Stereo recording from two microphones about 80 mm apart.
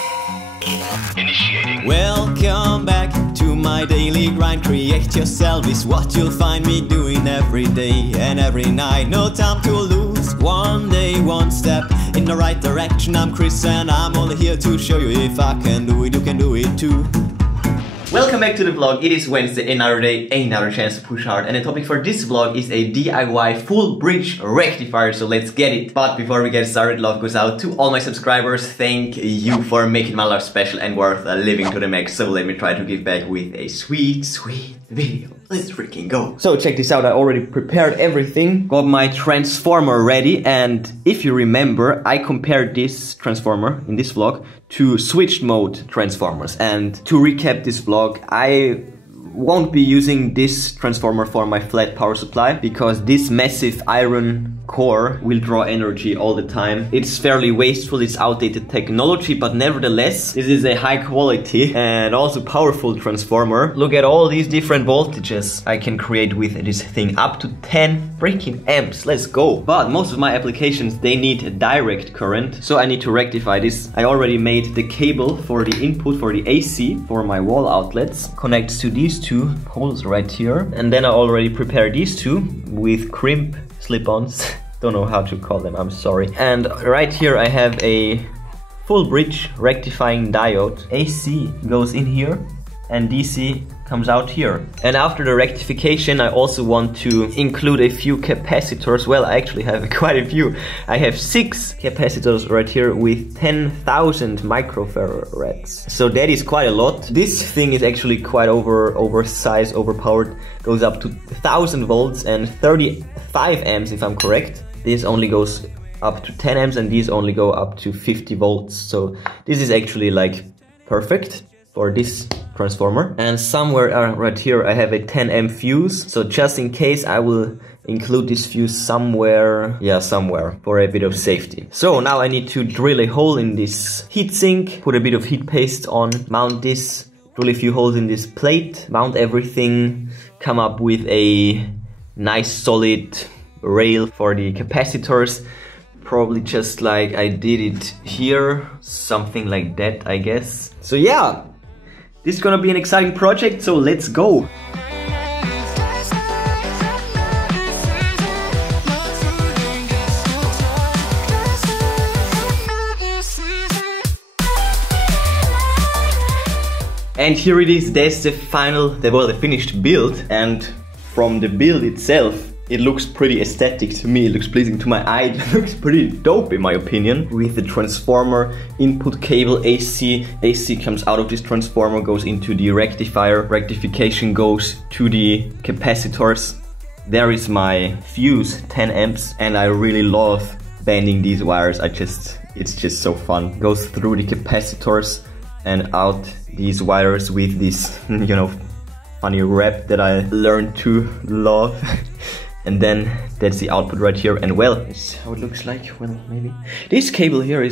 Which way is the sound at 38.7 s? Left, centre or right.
Right.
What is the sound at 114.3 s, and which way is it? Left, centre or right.
Speech, right.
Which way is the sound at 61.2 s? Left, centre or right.
Right.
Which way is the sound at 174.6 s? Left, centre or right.
Right.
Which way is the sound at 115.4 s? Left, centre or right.
Right.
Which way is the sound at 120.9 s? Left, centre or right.
Right.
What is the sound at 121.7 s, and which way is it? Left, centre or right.
Speech, right.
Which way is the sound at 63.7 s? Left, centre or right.
Centre.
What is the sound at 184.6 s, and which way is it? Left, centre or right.
Speech, right.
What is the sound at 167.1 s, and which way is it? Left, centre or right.
Speech, centre.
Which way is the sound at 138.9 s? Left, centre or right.
Right.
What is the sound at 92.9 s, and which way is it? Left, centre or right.
Speech, right.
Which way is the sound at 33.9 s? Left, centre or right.
Left.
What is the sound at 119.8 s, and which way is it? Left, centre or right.
Speech, right.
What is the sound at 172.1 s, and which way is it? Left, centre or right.
Speech, centre.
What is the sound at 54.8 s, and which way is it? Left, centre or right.
Speech, right.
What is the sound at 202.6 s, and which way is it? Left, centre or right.
Speech, right.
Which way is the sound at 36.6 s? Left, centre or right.
Right.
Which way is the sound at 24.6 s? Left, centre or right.
Centre.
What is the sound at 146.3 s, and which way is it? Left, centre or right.
Speech, right.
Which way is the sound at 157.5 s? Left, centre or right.
Left.